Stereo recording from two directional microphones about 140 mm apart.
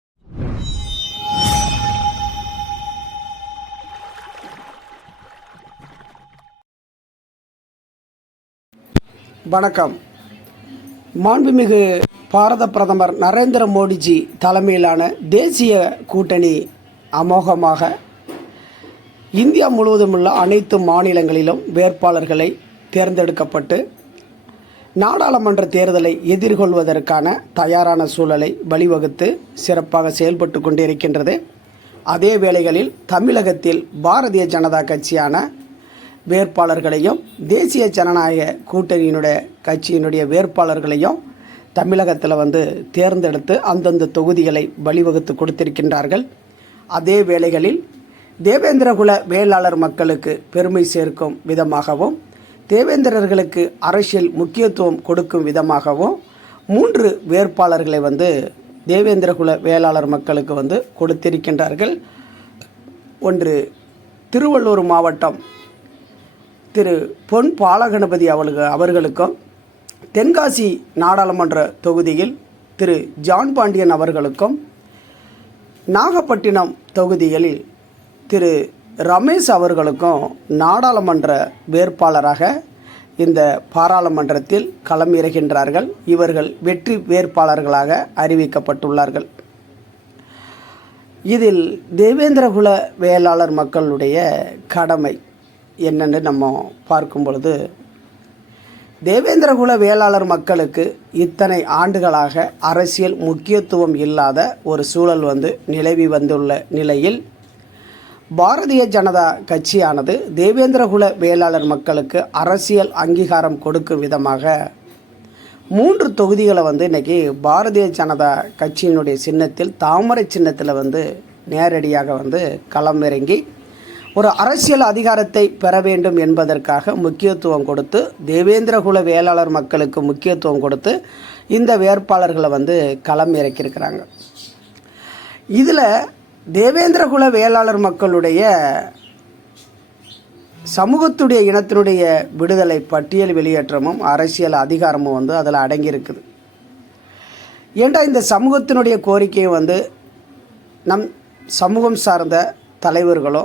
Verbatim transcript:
வணக்கம். மாண்புமிகு பாரத பிரதமர் நரேந்திர மோடிஜி தலைமையிலான தேசிய கூட்டணி அமோகமாக இந்தியா முழுவதும் உள்ள அனைத்து மாநிலங்களிலும் வேட்பாளர்களை தேர்ந்தெடுக்கப்பட்டு நாடாளுமன்ற தேர்தலை எதிர்கொள்வதற்கான தயாரான சூழலை வழிவகுத்து சிறப்பாக செயல்பட்டு கொண்டிருக்கின்றது. அதே வேளைகளில் தமிழகத்தில் பாரதிய ஜனதா கட்சியான வேட்பாளர்களையும் தேசிய ஜனநாயக கூட்டணியினுடைய கட்சியினுடைய வேட்பாளர்களையும் தமிழகத்தில் வந்து தேர்ந்தெடுத்து அந்தந்த தொகுதிகளை வழிவகுத்து கொடுத்திருக்கின்றார்கள். அதே வேளைகளில் தேவேந்திரகுல வேளாளர் மக்களுக்கு பெருமை சேர்க்கும் விதமாகவும் தேவேந்திரர்களுக்கு அரசியல் முக்கியத்துவம் கொடுக்கும் விதமாகவும் மூன்று வேட்பாளர்களை வந்து தேவேந்திரகுல வேளாளர் மக்களுக்கு வந்து கொடுத்திருக்கின்றார்கள். ஒன்று திருவள்ளூர் மாவட்டம் திரு பொன் பாலகணபதி அவர்களுக்கு அவர்களுக்கும் தென்காசி நாடாளுமன்ற தொகுதியில் திரு ஜான் பாண்டியன் அவர்களுக்கும் நாகப்பட்டினம் தொகுதிகளில் திரு ரமேஷ் அவர்களுக்கும் நாடாளுமன்ற வேட்பாளராக இந்த பாராளுமன்றத்தில் களமிறகின்றார்கள். இவர்கள் வெற்றி வேட்பாளர்களாக அறிவிக்கப்பட்டுள்ளார்கள். இதில் தேவேந்திரகுல வேளாளர் மக்களுடைய கடமை என்னென்னு நம்ம பார்க்கும் பொழுது, தேவேந்திரகுல வேளாளர் மக்களுக்கு இத்தனை ஆண்டுகளாக அரசியல் முக்கியத்துவம் இல்லாத ஒரு சூழல் வந்து நிலவி வந்துள்ள நிலையில் பாரதிய ஜனதா கட்சியானது தேவேந்திரகுல வேளாளர் மக்களுக்கு அரசியல் அங்கீகாரம் கொடுக்கும் விதமாக மூன்று தொகுதிகளை வந்து இன்றைக்கி பாரதிய ஜனதா கட்சியினுடைய சின்னத்தில் தாமரை சின்னத்தில் வந்து நேரடியாக வந்து களமிறங்கி ஒரு அரசியல் அதிகாரத்தை பெற வேண்டும் என்பதற்காக முக்கியத்துவம் கொடுத்து தேவேந்திரகுல வேளாளர் மக்களுக்கு முக்கியத்துவம் கொடுத்து இந்த வேட்பாளர்களை வந்து களம் இறக்கியிருக்கிறாங்க. இதில் தேவேந்திரகுல வேளாளர் மக்களுடைய சமூகத்துடைய இனத்தினுடைய விடுதலை பட்டியல் வெளியேற்றமும் அரசியல் அதிகாரமும் வந்து அதில் அடங்கியிருக்குது. ஏண்டா இந்த சமூகத்தினுடைய கோரிக்கையை வந்து நம் சமூகம் சார்ந்த தலைவர்களோ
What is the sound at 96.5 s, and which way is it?
Speech, 15° right (ahead or behind).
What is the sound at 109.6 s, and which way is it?
Speech, 25° right (ahead or behind).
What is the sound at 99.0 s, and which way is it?
A man's voice, 25° right (ahead or behind).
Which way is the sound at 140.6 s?
20° right (ahead or behind).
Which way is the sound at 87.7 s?
25° right (ahead or behind).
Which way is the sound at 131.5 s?
25° right (ahead or behind).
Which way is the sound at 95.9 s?
40° right (ahead or behind).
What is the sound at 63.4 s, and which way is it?
A man's voice, 20° right (ahead or behind).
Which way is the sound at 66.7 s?
20° right (ahead or behind).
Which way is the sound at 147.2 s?
25° right (ahead or behind).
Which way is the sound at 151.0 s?
20° right (ahead or behind).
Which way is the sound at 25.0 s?
40° right (ahead or behind).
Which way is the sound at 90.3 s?
25° right (ahead or behind).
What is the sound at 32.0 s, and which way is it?
Speech, 30° right (ahead or behind).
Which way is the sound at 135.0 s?
25° right (ahead or behind).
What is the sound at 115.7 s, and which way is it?
Speech, 15° right (ahead or behind).